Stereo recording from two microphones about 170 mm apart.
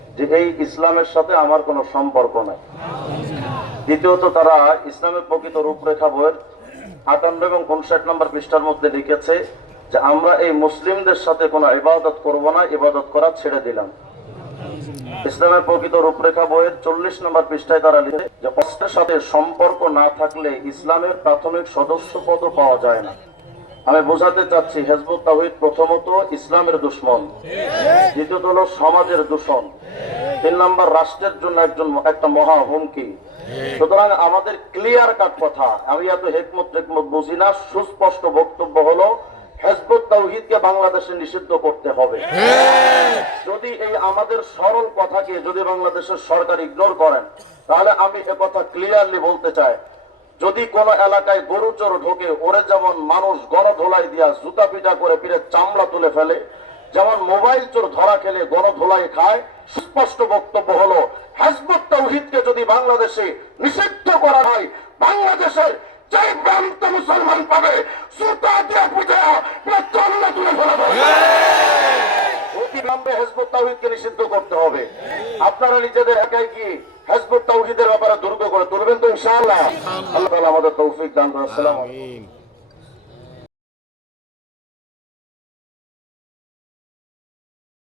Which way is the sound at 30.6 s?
30° right (ahead or behind).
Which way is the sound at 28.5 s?
30° right (ahead or behind).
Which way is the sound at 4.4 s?
30° right (ahead or behind).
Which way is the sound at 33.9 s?
30° right (ahead or behind).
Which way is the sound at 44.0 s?
30° right (ahead or behind).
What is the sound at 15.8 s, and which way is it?
A man's voice, 35° right (ahead or behind).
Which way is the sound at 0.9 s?
30° right (ahead or behind).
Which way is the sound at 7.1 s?
30° right (ahead or behind).